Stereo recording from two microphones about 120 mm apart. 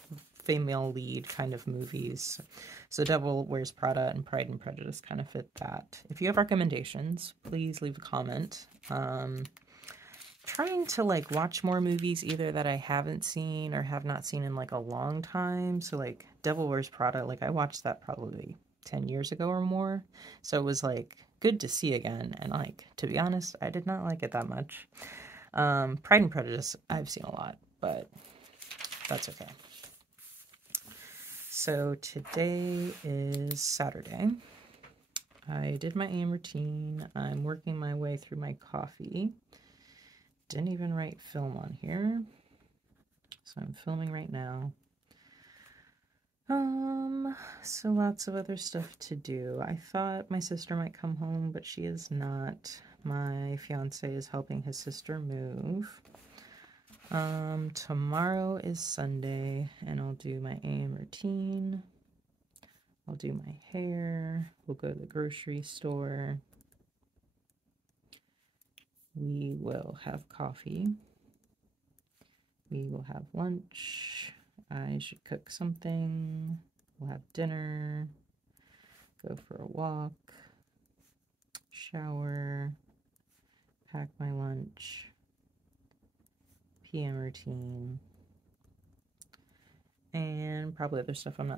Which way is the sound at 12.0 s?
45° right (ahead or behind).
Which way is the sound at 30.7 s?
25° right (ahead or behind).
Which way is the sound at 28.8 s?
30° right (ahead or behind).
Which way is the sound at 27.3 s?
45° right (ahead or behind).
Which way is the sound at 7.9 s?
35° right (ahead or behind).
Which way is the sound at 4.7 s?
65° right (ahead or behind).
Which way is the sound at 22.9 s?
30° right (ahead or behind).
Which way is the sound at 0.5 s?
30° right (ahead or behind).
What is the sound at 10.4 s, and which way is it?
Speech, 25° right (ahead or behind).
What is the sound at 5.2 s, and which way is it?
Speech, 35° right (ahead or behind).